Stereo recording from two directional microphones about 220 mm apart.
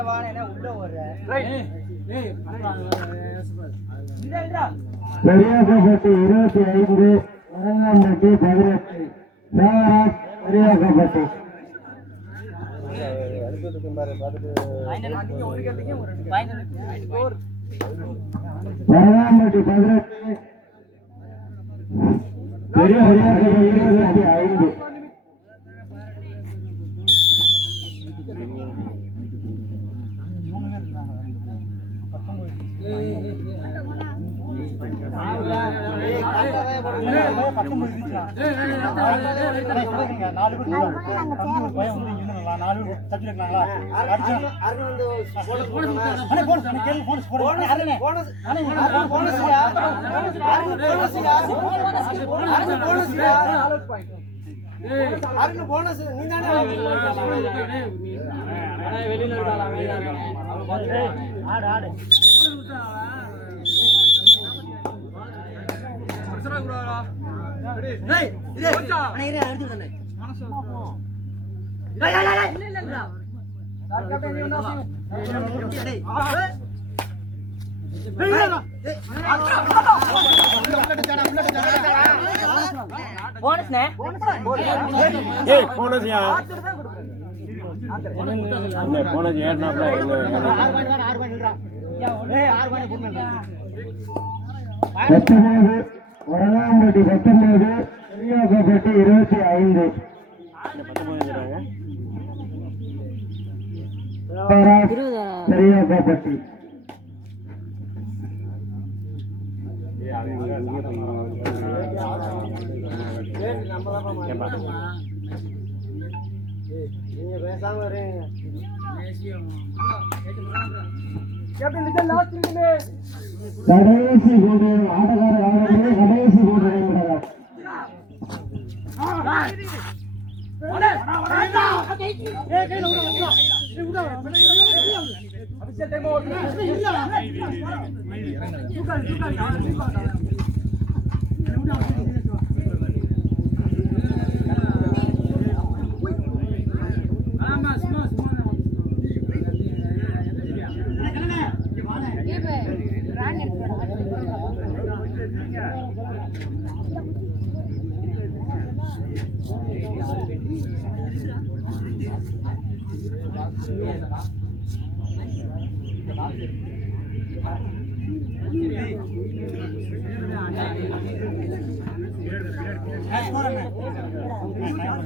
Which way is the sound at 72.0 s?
5° left (ahead or behind).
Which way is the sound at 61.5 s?
40° right (ahead or behind).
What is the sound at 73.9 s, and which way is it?
A woman's voice, 20° left (ahead or behind).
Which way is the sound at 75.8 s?
5° left (ahead or behind).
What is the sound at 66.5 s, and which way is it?
A woman's voice, 5° left (ahead or behind).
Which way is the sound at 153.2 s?
20° right (ahead or behind).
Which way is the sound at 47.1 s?
30° left (ahead or behind).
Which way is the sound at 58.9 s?
25° left (ahead or behind).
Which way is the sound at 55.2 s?
25° left (ahead or behind).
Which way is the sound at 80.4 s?
45° right (ahead or behind).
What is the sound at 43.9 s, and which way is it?
Speech, 30° left (ahead or behind).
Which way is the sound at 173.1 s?
30° left (ahead or behind).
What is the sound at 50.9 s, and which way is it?
Speech, 25° left (ahead or behind).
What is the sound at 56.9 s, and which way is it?
Speech, 50° left (ahead or behind).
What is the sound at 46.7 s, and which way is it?
Speech, 50° left (ahead or behind).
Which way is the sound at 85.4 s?
15° right (ahead or behind).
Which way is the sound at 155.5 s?
15° left (ahead or behind).